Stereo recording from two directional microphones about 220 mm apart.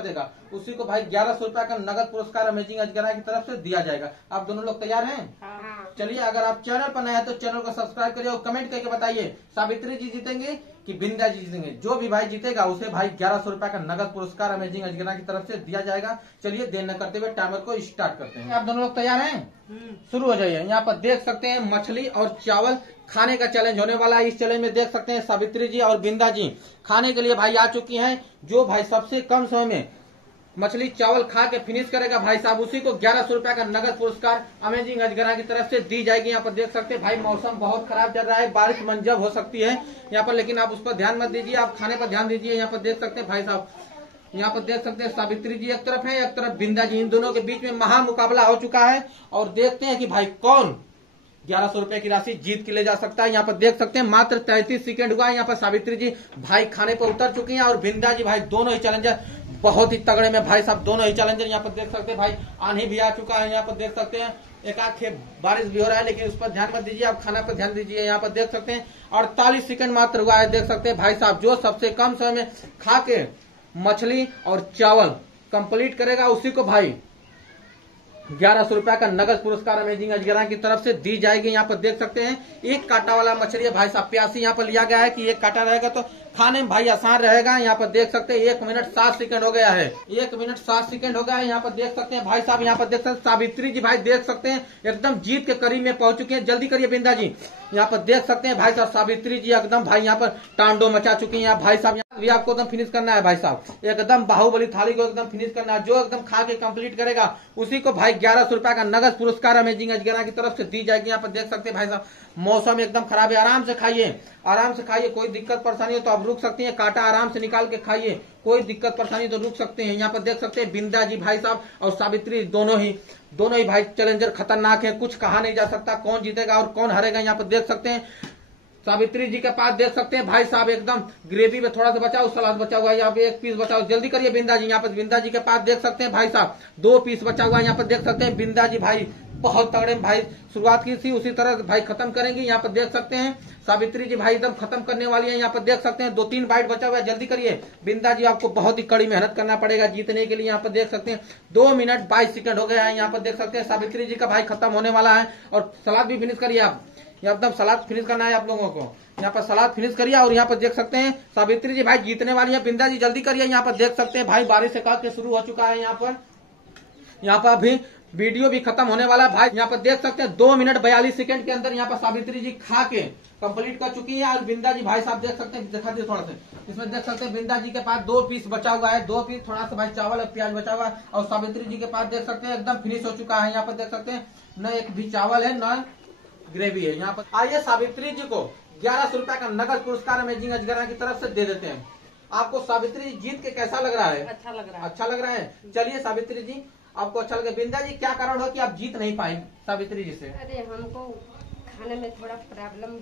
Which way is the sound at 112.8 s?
40° right (ahead or behind).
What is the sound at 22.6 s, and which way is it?
Speech, 45° right (ahead or behind).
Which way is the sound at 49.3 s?
25° right (ahead or behind).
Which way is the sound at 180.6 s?
15° right (ahead or behind).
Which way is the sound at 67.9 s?
40° right (ahead or behind).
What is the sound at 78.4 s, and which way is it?
Speech, 45° right (ahead or behind).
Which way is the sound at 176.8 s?
20° right (ahead or behind).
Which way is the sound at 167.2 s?
45° right (ahead or behind).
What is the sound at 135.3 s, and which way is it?
Speech, 45° right (ahead or behind).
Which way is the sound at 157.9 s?
45° right (ahead or behind).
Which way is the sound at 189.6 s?
15° right (ahead or behind).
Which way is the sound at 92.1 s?
35° right (ahead or behind).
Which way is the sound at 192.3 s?
20° right (ahead or behind).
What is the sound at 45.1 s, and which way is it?
Speech, 50° right (ahead or behind).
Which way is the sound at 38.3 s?
30° right (ahead or behind).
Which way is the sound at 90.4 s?
15° left (ahead or behind).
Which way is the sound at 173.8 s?
30° right (ahead or behind).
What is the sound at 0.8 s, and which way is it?
Speech, 20° right (ahead or behind).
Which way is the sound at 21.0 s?
40° right (ahead or behind).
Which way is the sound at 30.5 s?
50° right (ahead or behind).